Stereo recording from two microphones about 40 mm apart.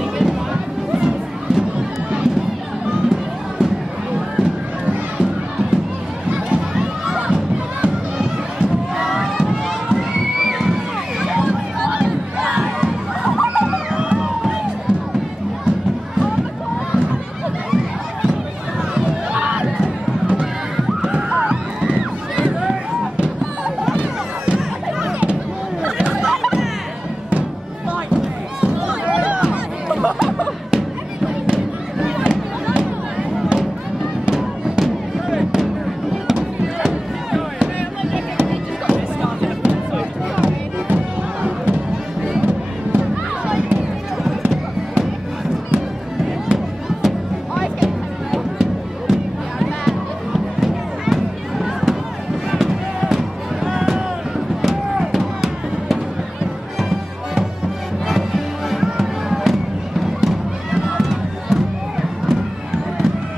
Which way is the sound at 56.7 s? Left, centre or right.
Centre.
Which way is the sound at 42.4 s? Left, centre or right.
Right.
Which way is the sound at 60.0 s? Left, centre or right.
Centre.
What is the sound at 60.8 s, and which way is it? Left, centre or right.
Music, centre.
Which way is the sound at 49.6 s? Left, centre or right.
Centre.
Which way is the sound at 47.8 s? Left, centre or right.
Centre.